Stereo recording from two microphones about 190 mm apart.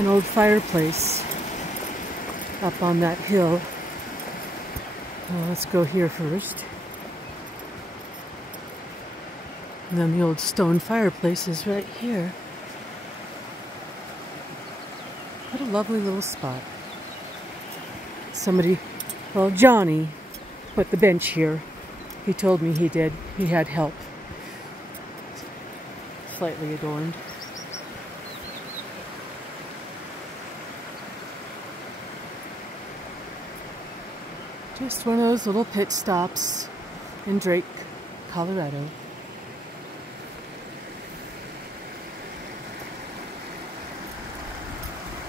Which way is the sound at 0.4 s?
10° right (ahead or behind).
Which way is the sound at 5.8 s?
10° right (ahead or behind).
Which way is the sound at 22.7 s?
5° right (ahead or behind).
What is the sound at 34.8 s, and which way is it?
Speech, 15° right (ahead or behind).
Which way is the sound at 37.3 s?
15° right (ahead or behind).